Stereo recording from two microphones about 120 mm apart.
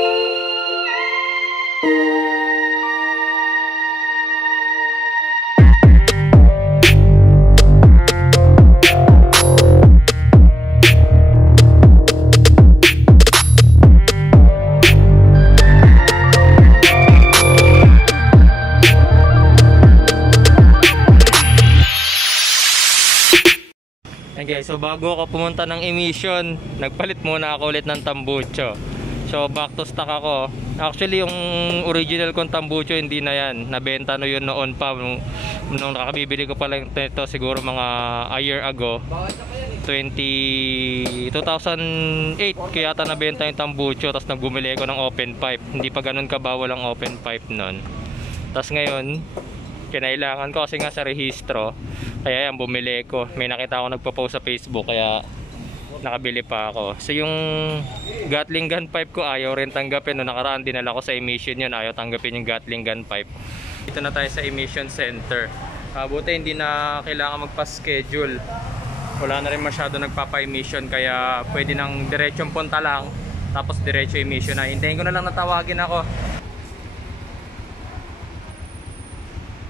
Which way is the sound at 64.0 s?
5° right (ahead or behind).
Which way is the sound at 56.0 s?
5° left (ahead or behind).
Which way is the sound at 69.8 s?
15° right (ahead or behind).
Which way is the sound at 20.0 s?
Centre (ahead or behind).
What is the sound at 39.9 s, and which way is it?
Speech, 10° left (ahead or behind).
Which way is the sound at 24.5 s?
15° right (ahead or behind).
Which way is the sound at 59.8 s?
5° left (ahead or behind).